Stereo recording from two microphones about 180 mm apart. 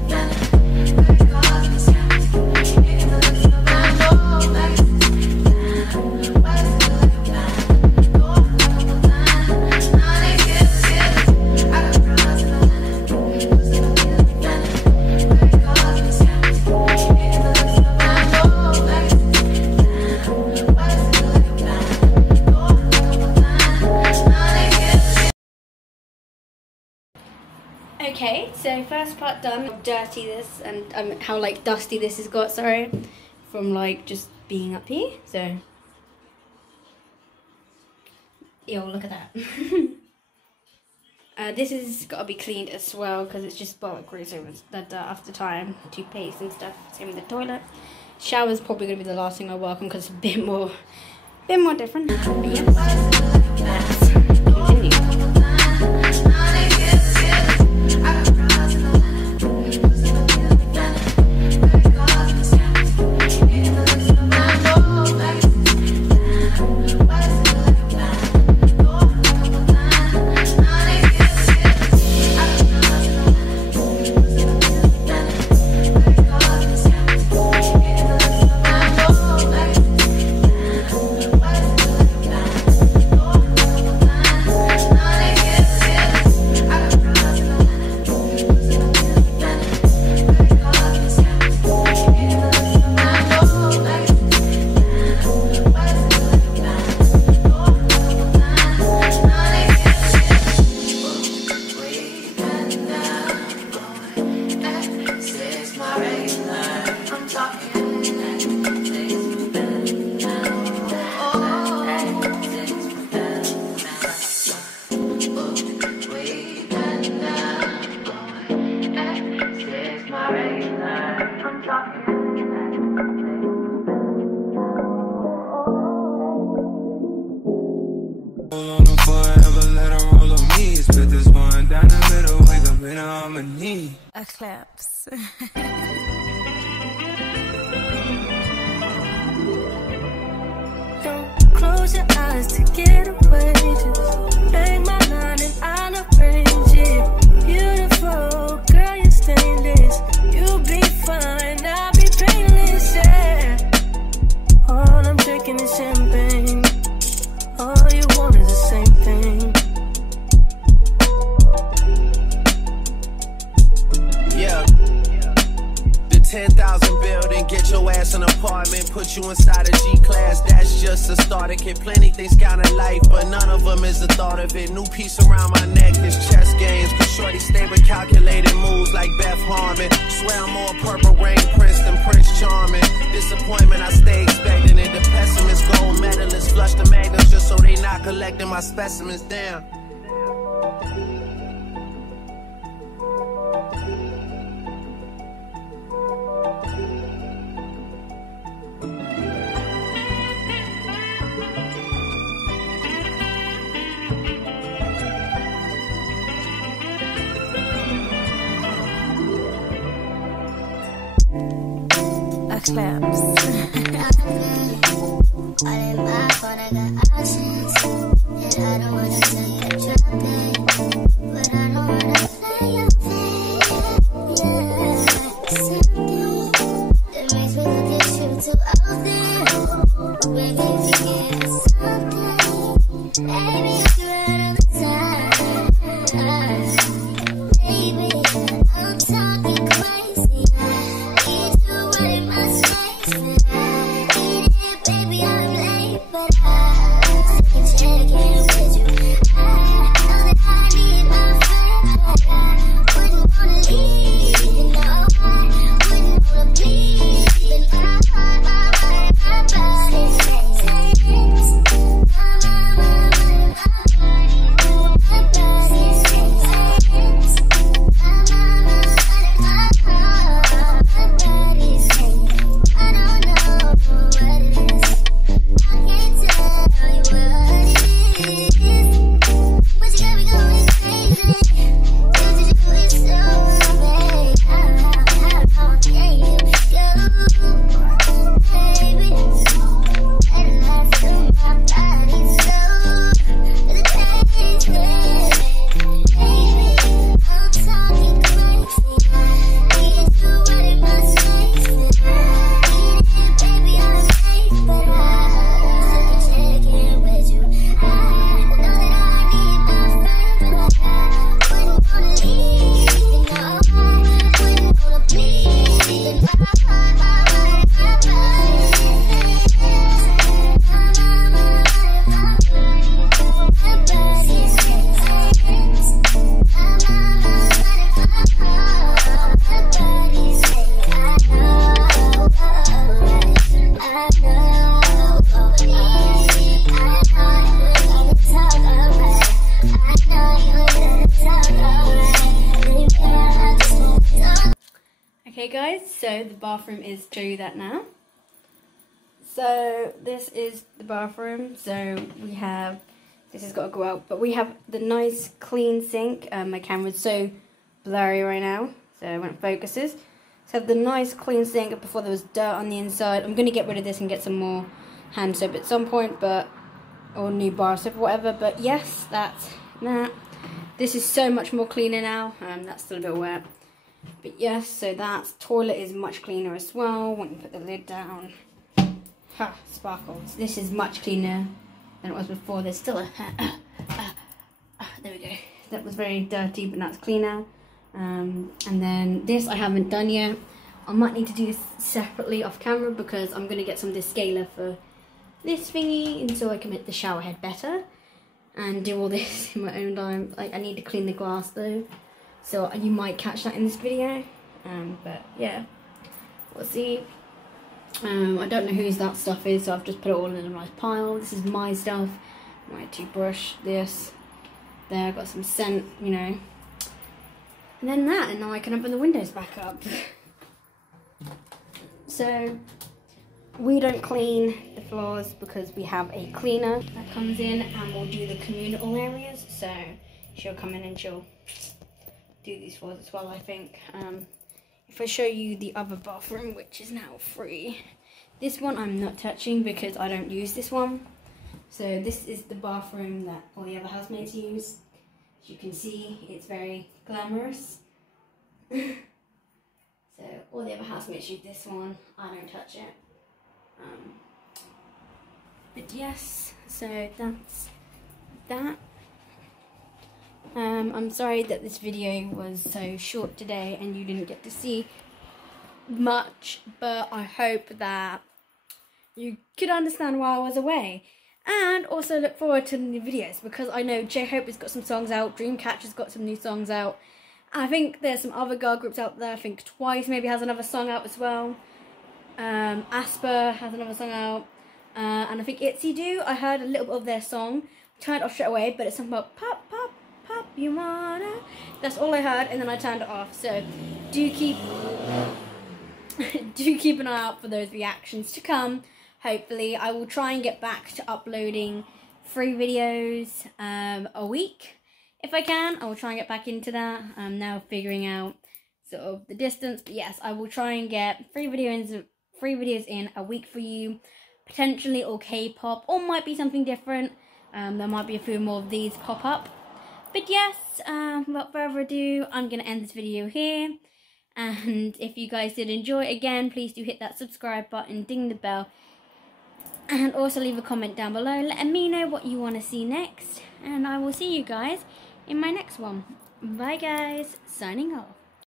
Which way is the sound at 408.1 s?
Centre (ahead or behind).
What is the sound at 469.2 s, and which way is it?
A woman's voice, 5° left (ahead or behind).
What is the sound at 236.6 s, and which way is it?
Music, centre (ahead or behind).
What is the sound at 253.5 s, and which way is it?
Music, centre (ahead or behind).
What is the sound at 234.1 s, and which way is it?
Music, 40° left (ahead or behind).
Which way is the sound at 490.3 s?
Centre (ahead or behind).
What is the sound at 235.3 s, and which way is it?
Music, centre (ahead or behind).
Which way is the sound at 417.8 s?
Centre (ahead or behind).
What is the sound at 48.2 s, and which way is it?
A woman's voice, centre (ahead or behind).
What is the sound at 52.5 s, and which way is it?
Music, centre (ahead or behind).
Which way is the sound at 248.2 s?
Centre (ahead or behind).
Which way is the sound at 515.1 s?
5° right (ahead or behind).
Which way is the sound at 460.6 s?
10° right (ahead or behind).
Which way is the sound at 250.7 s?
Centre (ahead or behind).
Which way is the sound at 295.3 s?
Centre (ahead or behind).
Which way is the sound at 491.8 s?
Centre (ahead or behind).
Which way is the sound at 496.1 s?
Centre (ahead or behind).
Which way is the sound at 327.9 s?
Centre (ahead or behind).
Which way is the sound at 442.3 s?
10° left (ahead or behind).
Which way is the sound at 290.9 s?
Centre (ahead or behind).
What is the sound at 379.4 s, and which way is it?
A woman's voice, 5° right (ahead or behind).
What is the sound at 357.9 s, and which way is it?
A woman's voice, 5° right (ahead or behind).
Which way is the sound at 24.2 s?
Centre (ahead or behind).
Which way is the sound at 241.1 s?
Centre (ahead or behind).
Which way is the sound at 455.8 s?
Centre (ahead or behind).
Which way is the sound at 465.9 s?
5° left (ahead or behind).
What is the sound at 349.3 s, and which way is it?
Speech, 5° right (ahead or behind).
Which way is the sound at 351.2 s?
5° left (ahead or behind).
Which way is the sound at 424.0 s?
5° right (ahead or behind).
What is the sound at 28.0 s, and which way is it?
A woman's voice, centre (ahead or behind).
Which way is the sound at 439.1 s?
10° left (ahead or behind).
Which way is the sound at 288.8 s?
Centre (ahead or behind).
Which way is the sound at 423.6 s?
20° left (ahead or behind).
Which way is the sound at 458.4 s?
5° right (ahead or behind).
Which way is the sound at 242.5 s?
Centre (ahead or behind).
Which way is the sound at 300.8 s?
Centre (ahead or behind).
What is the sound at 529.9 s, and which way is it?
A woman's voice, centre (ahead or behind).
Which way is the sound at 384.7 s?
Centre (ahead or behind).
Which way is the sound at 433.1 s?
5° right (ahead or behind).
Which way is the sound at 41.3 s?
Centre (ahead or behind).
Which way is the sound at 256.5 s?
Centre (ahead or behind).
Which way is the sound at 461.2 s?
Centre (ahead or behind).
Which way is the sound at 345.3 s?
Centre (ahead or behind).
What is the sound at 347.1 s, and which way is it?
A woman's voice, 5° right (ahead or behind).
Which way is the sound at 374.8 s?
5° left (ahead or behind).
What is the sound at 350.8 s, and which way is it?
Speech, 5° left (ahead or behind).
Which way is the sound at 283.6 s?
Centre (ahead or behind).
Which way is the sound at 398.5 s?
10° right (ahead or behind).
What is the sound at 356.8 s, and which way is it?
A woman's voice, 25° right (ahead or behind).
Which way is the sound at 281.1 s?
Centre (ahead or behind).